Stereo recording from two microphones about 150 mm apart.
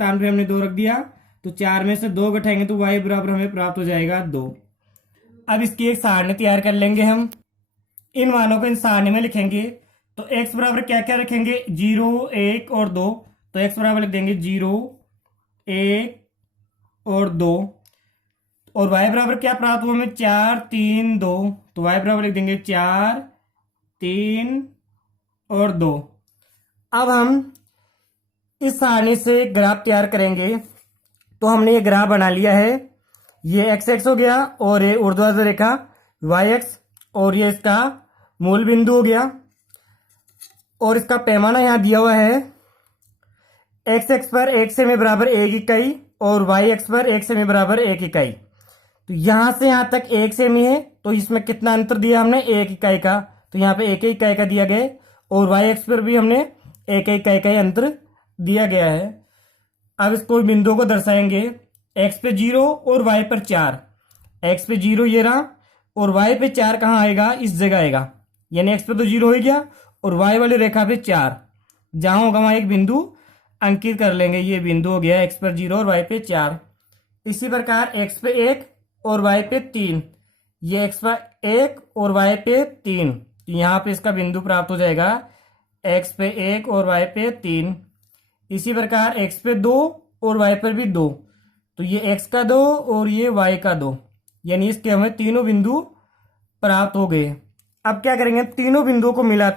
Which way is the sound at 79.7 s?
30° left (ahead or behind).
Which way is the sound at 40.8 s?
30° left (ahead or behind).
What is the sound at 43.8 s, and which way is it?
Speech, 25° left (ahead or behind).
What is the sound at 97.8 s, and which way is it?
Speech, 20° left (ahead or behind).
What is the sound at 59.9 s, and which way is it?
Speech, 35° left (ahead or behind).